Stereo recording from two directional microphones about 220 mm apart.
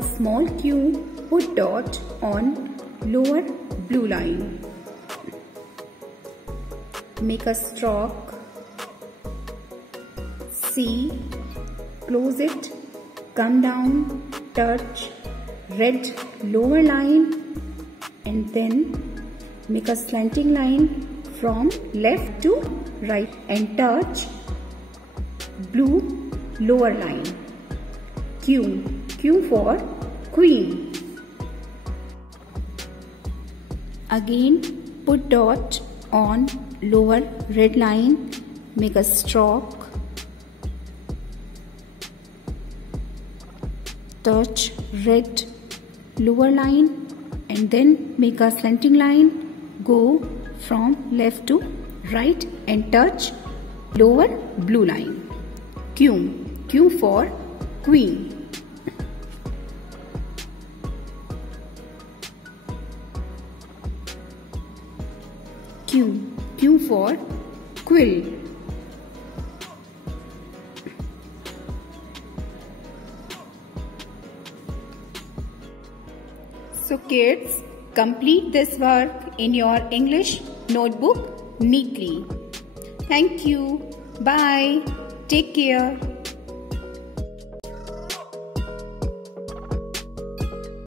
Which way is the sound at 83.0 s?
40° left (ahead or behind).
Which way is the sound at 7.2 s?
15° right (ahead or behind).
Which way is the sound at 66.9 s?
50° left (ahead or behind).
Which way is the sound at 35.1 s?
50° left (ahead or behind).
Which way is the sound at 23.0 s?
15° right (ahead or behind).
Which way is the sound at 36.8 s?
55° left (ahead or behind).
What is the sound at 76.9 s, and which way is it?
A woman's voice, 40° left (ahead or behind).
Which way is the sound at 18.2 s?
15° right (ahead or behind).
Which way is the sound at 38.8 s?
55° left (ahead or behind).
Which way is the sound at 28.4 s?
15° right (ahead or behind).